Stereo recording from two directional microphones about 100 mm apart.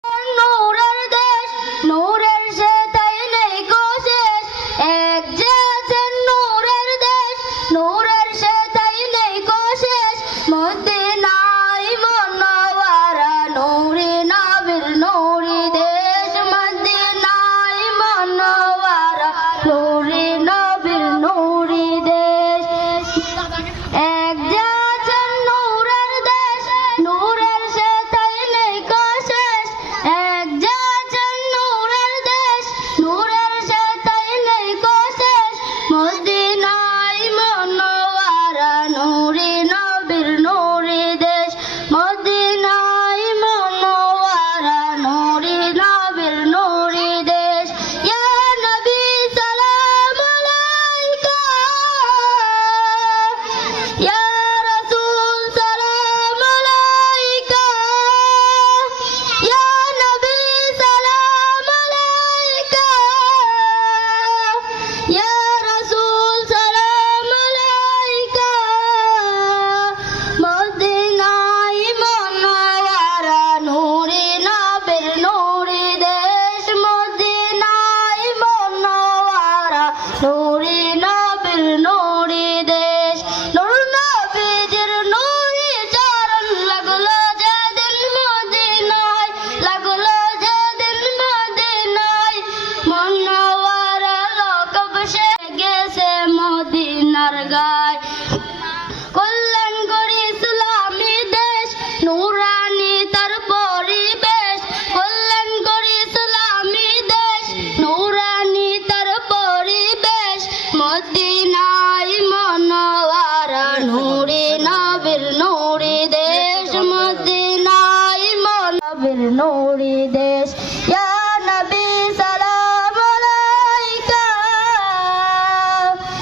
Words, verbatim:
নূরের দেশ নূরের সে তাই নেই কোশেষ এক যে আছেন নূরের দেশ নূরের সে তাই নেই কোশেষ মদিনায় মনোয়ারা নূরি নবীর নূরি দেশ মদিনায় মনোয়ারা নূরি নবীর নূরি দেশ এক যে আছেন নূরের দেশ নূরের সে তাই নেই কোশেষ এক যে আছেন নূরের দেশ নূরের সে তাই নেই কোশেষ মদিনায় মনোয়ারা নূরি নবীর নূরি দেশ মদিনায় মনোয়ারা নূরি নবীর নূরি দেশ ইয়া নবী সালাম আলাইকা ইয়া রাসূল সালাম আলাইকা ইয়া নবী সালাম আলাইকা ইয়া রাসূল সালাম আলাইকা মদিনায় মনোয়ারা নূরি নবীর নূরি দেশ মদিনায় মনোয়ারা নূরি নবীর নূরি দেশ নূর নবীজির নূরি চরণ লাগলো যেদিন মদিনায় লাগলো যেদিন মদিনায় মনোয়ারা লকব সে গেছে মদিনার গায় কল্যাণ করি ইসলামী দেশ নূরানি তার পরিবেশ কল্যাণ করি ইসলামী দেশ নূরানি তার পরিবেশ মদিনায় মনোয়ারা নূরি নবীর নূরি দেশ মদিনায় নবীর নূরি দেশ ইয়া নবী সালাম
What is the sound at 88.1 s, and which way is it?
Child singing, 30° left (ahead or behind).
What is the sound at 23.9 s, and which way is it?
Child singing, 45° left (ahead or behind).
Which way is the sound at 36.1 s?
Centre (ahead or behind).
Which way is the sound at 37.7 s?
5° left (ahead or behind).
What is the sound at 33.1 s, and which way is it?
Child singing, 35° left (ahead or behind).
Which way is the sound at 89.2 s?
10° right (ahead or behind).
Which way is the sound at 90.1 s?
35° left (ahead or behind).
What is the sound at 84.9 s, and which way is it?
Singing, 5° right (ahead or behind).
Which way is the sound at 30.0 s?
5° left (ahead or behind).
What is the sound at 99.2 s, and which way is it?
Child singing, 5° left (ahead or behind).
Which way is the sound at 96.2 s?
Centre (ahead or behind).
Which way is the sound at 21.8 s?
55° left (ahead or behind).